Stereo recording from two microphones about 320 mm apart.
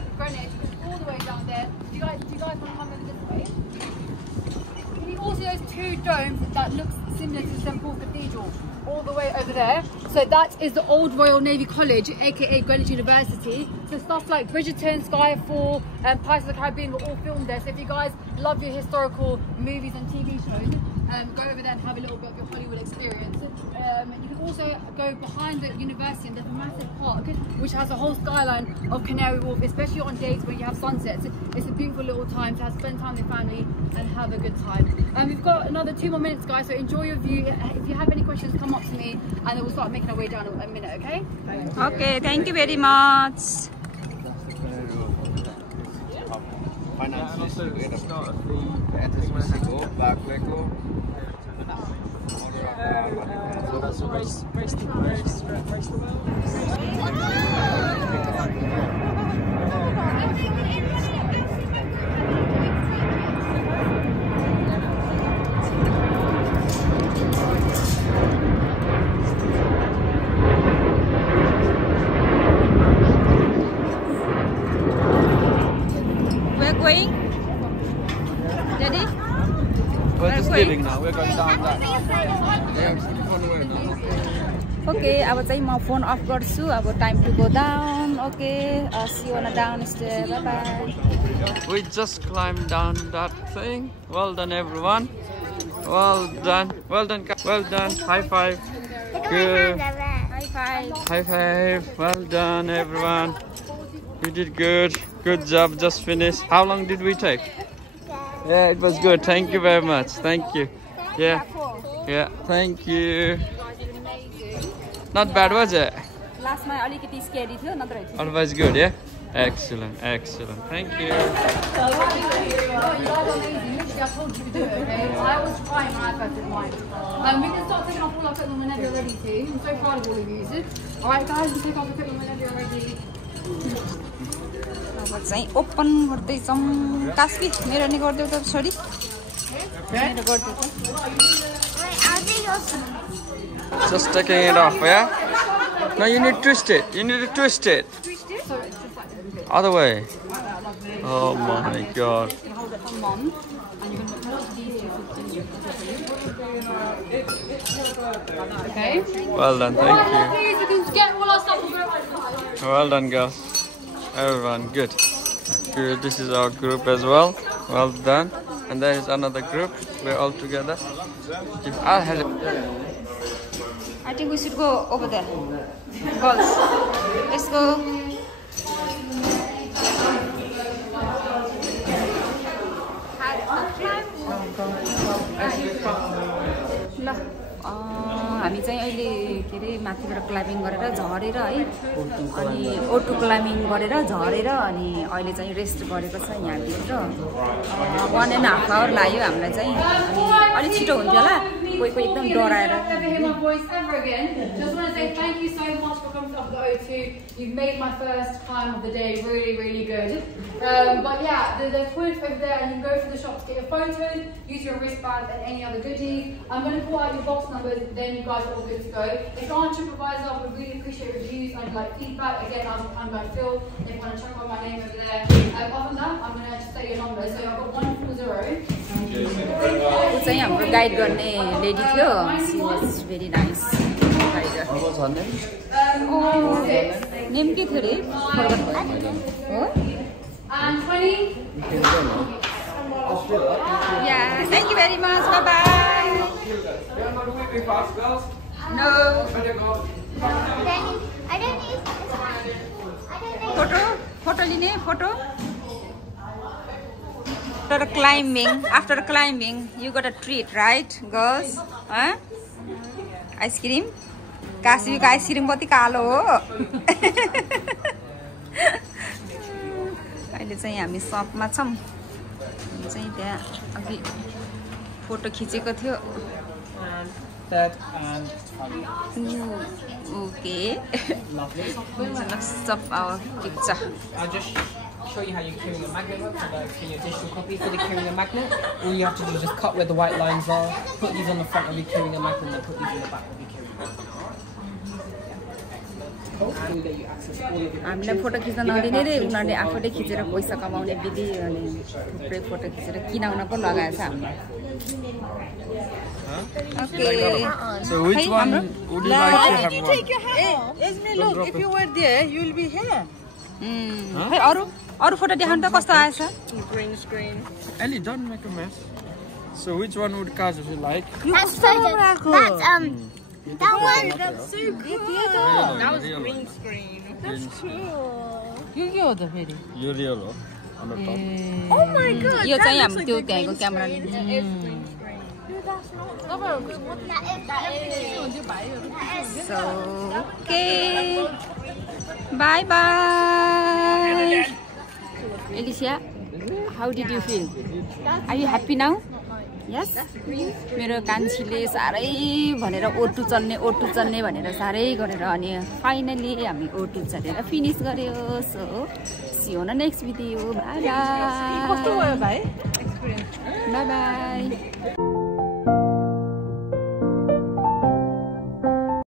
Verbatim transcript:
Greenwich all the way down there. Do you guys, do you guys want to come over this way? Can you all see those two domes that look similar to Saint Paul's Cathedral? All the way over there. So that is the Old Royal Navy College, aka Greenwich University. So stuff like Bridgerton, Skyfall, and Pirates of the Caribbean were all filmed there. So if you guys love your historical movies and T V shows, um, go over there and have a little bit of your Hollywood experience. Um, you can also go behind the university and there's a massive park which has a whole skyline of Canary Wharf, especially on days when you have sunsets. It's a beautiful little time to have spend time with your family and have a good time. And um, we've got another two more minutes, guys, so enjoy your view. If you have any questions, come up to me and then we'll start making our way down in a minute, okay? Okay, thank you very much. Going? Daddy? We're just leaving now. We're going down that. Okay, I will take my phone off board soon. I will time to go down. Okay, I'll see you on the downstairs. Bye bye. We just climbed down that thing. Well done, everyone. Well done. Well done. Well done. High five. Good. High five. High five. Well done, everyone. We did good. Good job, just finished. How long did we take? Yeah, it was good. Thank you very much. Thank you. Yeah. Yeah, thank you. Not bad, was it? Last night, I was scared. Otherwise, good, yeah? Excellent, excellent. Thank you. You guys are amazing. Literally, I told you to do it, okay? I was trying my iPad with mine. Um, we can start taking off all our equipment whenever you're ready to. I'm so proud of all of you. Alright, guys, we take off the equipment whenever you're ready. अब चाहिँ open गर्दै छौं कास्की मेरो नि गर्दै त छोरी मेरो गर्दै त Just taking it off, yeah? No, you need to twist it. You need to twist it. Twist it? Other way. Oh my god. Okay. Well done, thank you. Well done, girls. Everyone, good. Good. This is our group as well. Well done. And there is another group. We're all together. If I had it. I think we should go over there. Girls, let's go. हामी चाहिँ अहिले के अरे माथिबाट climbing गरेर झरेर है अनि ओटो क्लाइम्बिङ गरेर झरेर अनि अहिले चाहिँ रेस्ट गरेको छ यहाँभित्र वान एन्ड हाफ आवर लाग्यो हामीलाई चाहिँ अनि अलिक छिटो हुन्थ्यो होला कोही कोही एकदम डराएर You've made my first climb of the day really, really good. Um, but yeah, there's a toilet over there and you can go to the shop to get your photos, use your wristband and any other goodies. I'm going to pull out your box numbers, then you guys are all good to go. If you're on TripAdvisor, I would really appreciate reviews and like feedback. Again, I'm, I'm by Phil. If you want to check out my name over there. Um, other than that, I'm going to just say your numbers. So I've got one four zero. It's a guide गर्ने lady थियो. She was very nice. What was her name? Oh, name के थियो रे? फरक भयो. हो? And twenty. Yeah, thank you very much. Bye bye. You're not doing it fast, girls? No. Better go. I don't need. Photo? Photo लिने? Photo? After climbing, after climbing, you got a treat, right, girls? Huh? Ice cream? काशीको ice cream कति कालो हो अहिले चाहिँ हामी सपमा छौँ चाहिँ त्यहाँ अघि फोटो खिचेको थियो ओके सब our picture show you how you carry the magnet works and uh, carry additional copies for the carrying a magnet. All you have to do is just cut where the white lines are, put these on the front of your carrying a magnet and then put these in the back of your carrying a magnet. हामीलाई photo खिच्न नदिने रे उनीहरूले आफूले खिचेर पैसा कमाउने विधि अनि थुप्रै फोटो खिचेर किनाउन पो लगाएछ हामीलाई Okay. So which one would you like to have? You take your hat off. Esme, look, if you were there, you will be here. Hmm. Hey, aru, aru photo dekhanu ta kasto aecha? Green screen. Ellie, don't make a mess. So which one would Kaz you like? That's That's um. That one. That's so cool. That was green screen. That's cool. You go the video. You real on the top. Oh my god. You चाहिँ हामी त्यो त्यहाँको camera लिन्छ. So, okay. Bye bye. Alicia, how did you feel? Are you happy now? Yes? मेरो कान्छीले सारै भनेर O2 चल्ने O2 चल्ने भनेर सारै गरेर अनि फाइनली हामी ओटु चलेर फिनिश गर्यो. So, see you on the next video. Bye bye. कस्तो भयो भाइ? Experience. Bye bye.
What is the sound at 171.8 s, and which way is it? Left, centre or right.
Speech, centre.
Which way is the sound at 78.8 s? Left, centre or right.
Centre.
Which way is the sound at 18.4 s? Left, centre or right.
Centre.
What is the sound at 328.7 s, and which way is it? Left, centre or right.
Speech, left.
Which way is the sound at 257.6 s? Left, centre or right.
Centre.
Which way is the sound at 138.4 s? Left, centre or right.
Centre.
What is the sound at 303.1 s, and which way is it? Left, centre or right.
A woman's voice, centre.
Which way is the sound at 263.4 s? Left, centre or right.
Centre.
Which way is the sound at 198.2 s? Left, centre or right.
Centre.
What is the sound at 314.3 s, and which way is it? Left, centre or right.
A woman's voice, centre.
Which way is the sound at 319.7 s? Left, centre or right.
Centre.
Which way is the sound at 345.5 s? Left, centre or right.
Centre.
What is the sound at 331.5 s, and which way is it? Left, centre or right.
Speech, left.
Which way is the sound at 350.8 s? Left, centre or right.
Centre.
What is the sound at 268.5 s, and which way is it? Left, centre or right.
Gasp, centre.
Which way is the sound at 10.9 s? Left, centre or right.
Right.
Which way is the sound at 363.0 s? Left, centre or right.
Right.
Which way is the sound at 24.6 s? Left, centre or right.
Right.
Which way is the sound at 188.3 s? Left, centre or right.
Centre.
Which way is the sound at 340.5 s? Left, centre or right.
Centre.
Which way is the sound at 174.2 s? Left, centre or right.
Centre.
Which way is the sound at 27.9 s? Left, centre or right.
Right.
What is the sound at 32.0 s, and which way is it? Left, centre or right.
Speech, centre.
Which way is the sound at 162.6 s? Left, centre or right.
Centre.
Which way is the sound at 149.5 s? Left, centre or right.
Centre.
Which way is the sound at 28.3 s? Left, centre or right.
Centre.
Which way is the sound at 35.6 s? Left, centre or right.
Centre.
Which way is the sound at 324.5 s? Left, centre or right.
Left.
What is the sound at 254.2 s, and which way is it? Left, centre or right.
A woman's voice, centre.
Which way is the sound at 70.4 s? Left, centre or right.
Centre.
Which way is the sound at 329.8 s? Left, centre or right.
Centre.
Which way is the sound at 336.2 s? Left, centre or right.
Centre.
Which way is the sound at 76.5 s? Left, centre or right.
Centre.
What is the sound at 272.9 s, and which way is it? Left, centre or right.
A woman's voice, centre.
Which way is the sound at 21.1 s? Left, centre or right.
Right.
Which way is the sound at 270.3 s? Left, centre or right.
Centre.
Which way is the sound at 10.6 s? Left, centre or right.
Right.